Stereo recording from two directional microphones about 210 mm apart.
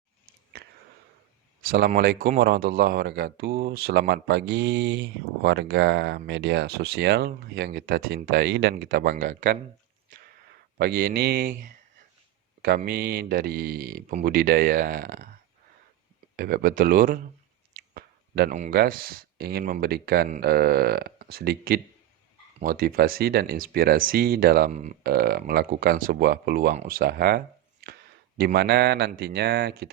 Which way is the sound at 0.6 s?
50° right (ahead or behind).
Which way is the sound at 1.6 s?
45° right (ahead or behind).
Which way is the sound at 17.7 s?
45° right (ahead or behind).